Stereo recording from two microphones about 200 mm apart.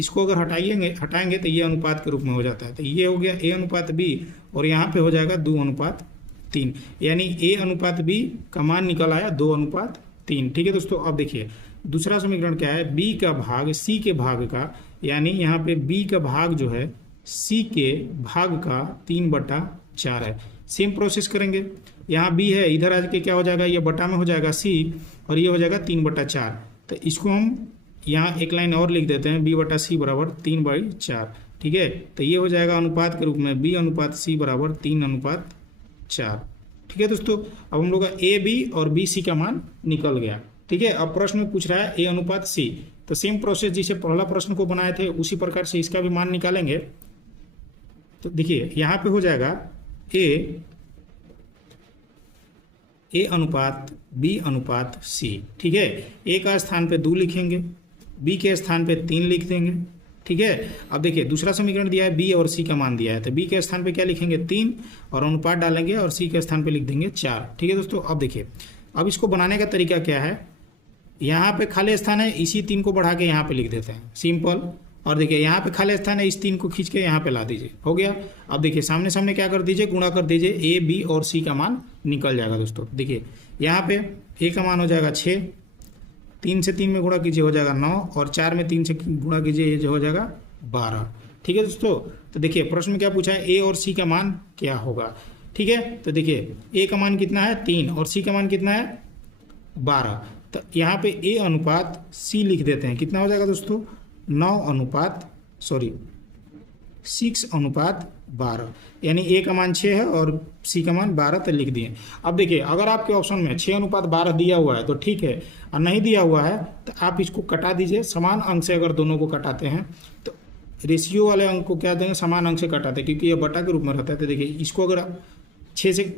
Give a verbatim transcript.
इसको अगर हटाइएंगे हटाएंगे तो ये अनुपात के रूप में हो जाता है। तो ये हो गया ए अनुपात बी और यहाँ पे हो जाएगा दो अनुपात तीन, यानी ए अनुपात बी का मान निकल आया दो अनुपात तीन। ठीक है दोस्तों, अब देखिए दूसरा समीकरण क्या है, बी का भाग सी के भाग का, यानी यहाँ पे बी का भाग जो है सी के भाग का तीन बटा चार है। सेम प्रोसेस करेंगे, यहाँ बी है इधर आज के क्या हो जाएगा, ये बटा में हो जाएगा सी और ये हो जाएगा तीन बटा चार। तो इसको हम यहाँ एक लाइन और लिख देते हैं, बी बटा सी बराबर तीन बाई चार। ठीक है, तो ये हो जाएगा अनुपात के रूप में बी अनुपात सी बराबर तीन अनुपात चार। ठीक है दोस्तों, अब हम लोग का ए बी और बी सी का मान निकल गया। ठीक है, अब प्रश्न में पूछ रहा है ए अनुपात सी, तो सेम प्रोसेस जिसे पहला प्रश्न को बनाए थे उसी प्रकार से इसका भी मान निकालेंगे। तो देखिए यहाँ पे हो जाएगा ए ए अनुपात बी अनुपात सी। ठीक है, ए का स्थान पे दो लिखेंगे, बी के स्थान पे तीन लिख देंगे। ठीक है, अब देखिए दूसरा समीकरण दिया है बी और सी का मान दिया है, तो बी के स्थान पे क्या लिखेंगे तीन और अनुपात डालेंगे और सी के स्थान पे लिख देंगे चार। ठीक है दोस्तों, अब देखिए अब इसको बनाने का तरीका क्या है, यहाँ पे खाली स्थान है, इसी तीन को बढ़ा के यहाँ पे लिख देते हैं, सिंपल। और देखिए यहाँ पे खाली स्थान है, इस तीन को खींच के यहाँ पे ला दीजिए, हो गया। अब देखिए सामने सामने क्या कर दीजिए, गुणा कर दीजिए, ए बी और सी का मान निकल जाएगा दोस्तों। देखिए यहाँ पे ए का मान हो जाएगा छः, तीन से तीन में गुणा कीजिए हो जाएगा नौ, और चार में तीन से गुणा कीजिए ये जो हो जाएगा बारह। ठीक है दोस्तों, तो देखिए प्रश्न में क्या पूछा है, ए और सी का मान क्या होगा। ठीक है, तो देखिए ए का मान कितना है तीन और सी का मान कितना है बारह। तो यहाँ पे ए अनुपात सी लिख देते हैं, कितना हो जाएगा दोस्तों नौ अनुपात सॉरी सिक्स अनुपात बारह, यानी ए का मान छः है और सी का मान बारह तो लिख दिए। अब देखिए अगर आपके ऑप्शन में छः अनुपात बारह दिया हुआ है तो ठीक है, और नहीं दिया हुआ है तो आप इसको कटा दीजिए, समान अंक से अगर दोनों को कटाते हैं तो रेशियो वाले अंक को क्या देंगे, समान अंक से कटाते हैं, क्योंकि ये बटा के रूप में रहता है। तो देखिए इसको अगर छः से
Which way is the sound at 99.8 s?
40° left (ahead or behind).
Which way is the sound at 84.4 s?
45° left (ahead or behind).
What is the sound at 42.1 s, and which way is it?
Speech, 35° left (ahead or behind).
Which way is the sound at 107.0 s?
45° left (ahead or behind).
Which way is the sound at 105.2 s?
45° left (ahead or behind).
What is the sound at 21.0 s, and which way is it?
A man's voice, 40° left (ahead or behind).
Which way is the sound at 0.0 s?
40° left (ahead or behind).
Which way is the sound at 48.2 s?
40° left (ahead or behind).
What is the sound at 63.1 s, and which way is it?
Speech, 45° left (ahead or behind).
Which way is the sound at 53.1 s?
40° left (ahead or behind).